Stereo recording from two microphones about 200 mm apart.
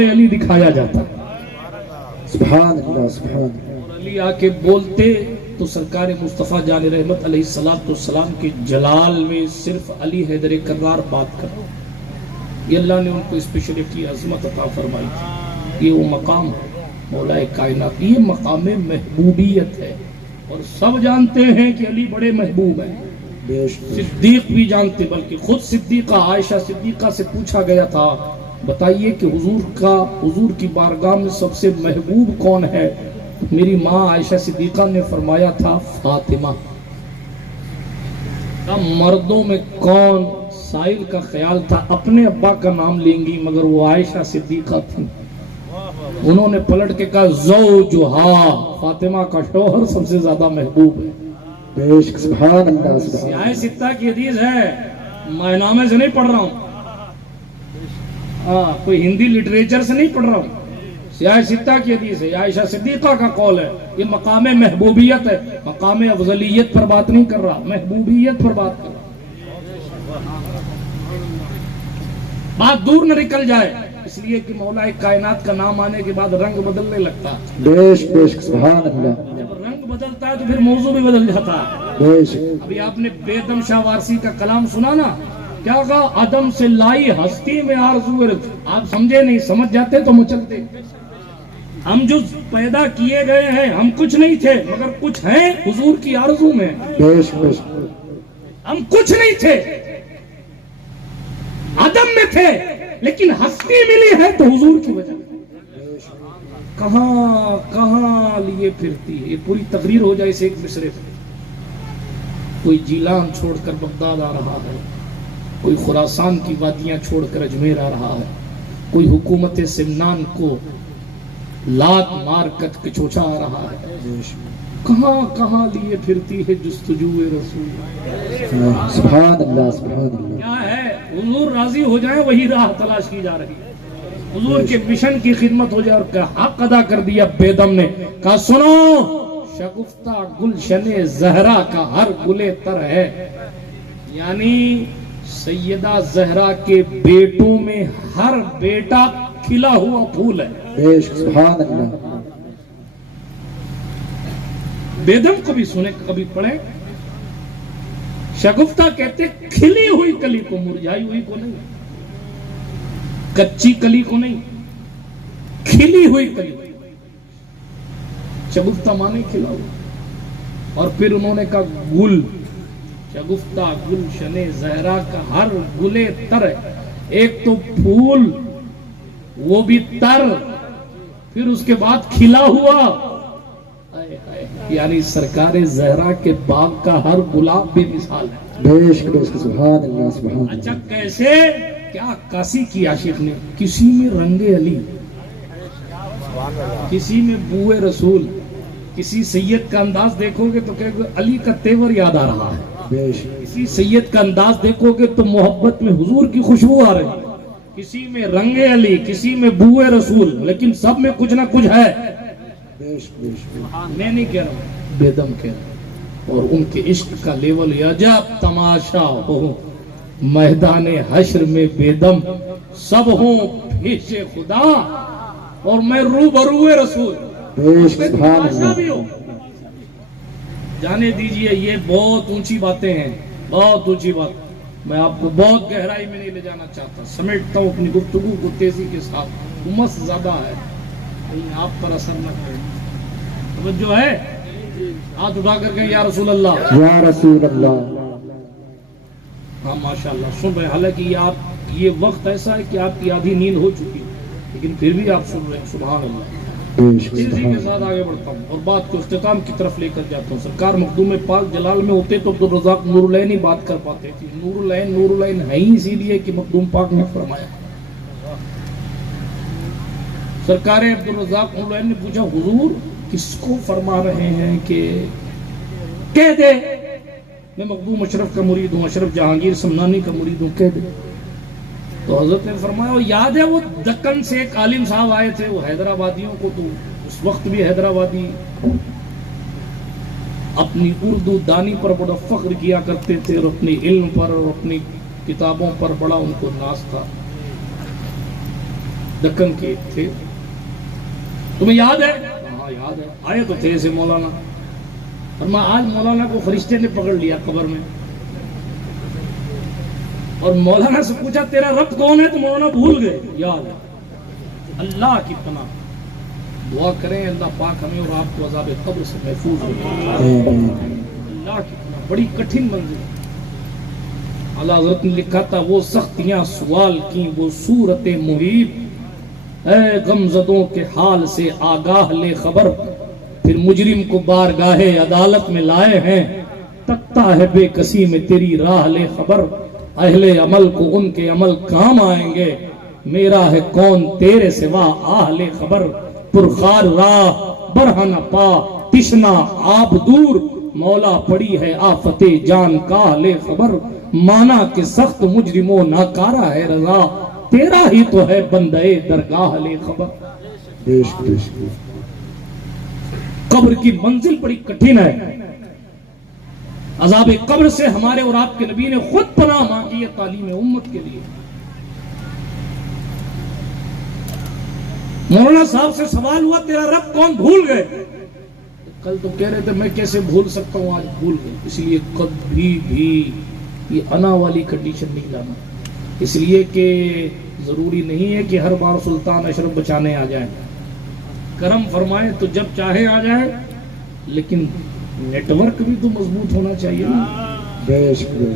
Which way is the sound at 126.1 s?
60° right (ahead or behind).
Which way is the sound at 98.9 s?
55° right (ahead or behind).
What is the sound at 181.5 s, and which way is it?
A man's voice, 55° right (ahead or behind).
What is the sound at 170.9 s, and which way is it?
A man's voice, 55° right (ahead or behind).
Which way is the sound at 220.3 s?
55° right (ahead or behind).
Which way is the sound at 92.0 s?
55° right (ahead or behind).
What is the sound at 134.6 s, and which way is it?
A man's voice, 55° right (ahead or behind).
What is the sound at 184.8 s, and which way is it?
A man's voice, 55° right (ahead or behind).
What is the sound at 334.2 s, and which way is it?
A man's voice, 55° right (ahead or behind).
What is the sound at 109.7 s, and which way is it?
A woman's voice, 50° right (ahead or behind).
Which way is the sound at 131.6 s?
55° right (ahead or behind).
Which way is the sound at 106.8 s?
50° right (ahead or behind).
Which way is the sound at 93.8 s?
55° right (ahead or behind).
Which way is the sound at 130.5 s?
55° right (ahead or behind).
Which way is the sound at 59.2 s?
55° right (ahead or behind).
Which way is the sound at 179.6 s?
55° right (ahead or behind).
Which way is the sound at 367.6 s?
55° right (ahead or behind).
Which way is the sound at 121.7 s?
55° right (ahead or behind).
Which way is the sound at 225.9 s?
55° right (ahead or behind).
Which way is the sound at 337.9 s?
55° right (ahead or behind).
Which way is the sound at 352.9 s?
50° right (ahead or behind).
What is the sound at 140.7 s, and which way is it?
Speech, 55° right (ahead or behind).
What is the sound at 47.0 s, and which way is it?
A man's voice, 55° right (ahead or behind).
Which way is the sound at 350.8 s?
50° right (ahead or behind).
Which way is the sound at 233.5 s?
50° right (ahead or behind).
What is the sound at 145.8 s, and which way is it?
A man's voice, 55° right (ahead or behind).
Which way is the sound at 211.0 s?
55° right (ahead or behind).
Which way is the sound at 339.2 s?
55° right (ahead or behind).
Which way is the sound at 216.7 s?
55° right (ahead or behind).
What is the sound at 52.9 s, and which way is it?
A man's voice, 50° right (ahead or behind).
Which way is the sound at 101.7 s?
55° right (ahead or behind).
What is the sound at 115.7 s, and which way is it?
A woman's voice, 50° right (ahead or behind).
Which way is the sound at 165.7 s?
55° right (ahead or behind).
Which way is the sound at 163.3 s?
50° right (ahead or behind).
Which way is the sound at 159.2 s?
55° right (ahead or behind).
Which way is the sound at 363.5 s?
50° right (ahead or behind).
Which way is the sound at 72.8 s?
55° right (ahead or behind).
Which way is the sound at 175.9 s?
55° right (ahead or behind).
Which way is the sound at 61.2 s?
55° right (ahead or behind).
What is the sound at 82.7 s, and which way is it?
A man's voice, 55° right (ahead or behind).